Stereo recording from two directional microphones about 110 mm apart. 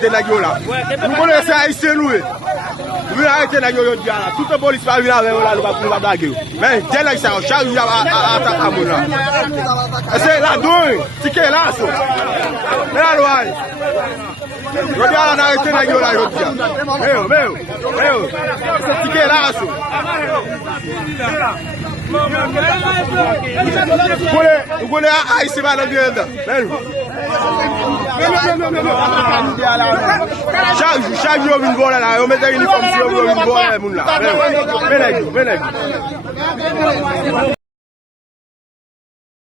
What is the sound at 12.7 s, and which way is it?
A man's voice, 10° left (ahead or behind).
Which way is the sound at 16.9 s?
20° left (ahead or behind).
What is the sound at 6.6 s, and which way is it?
A man's voice, centre (ahead or behind).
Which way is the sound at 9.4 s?
30° left (ahead or behind).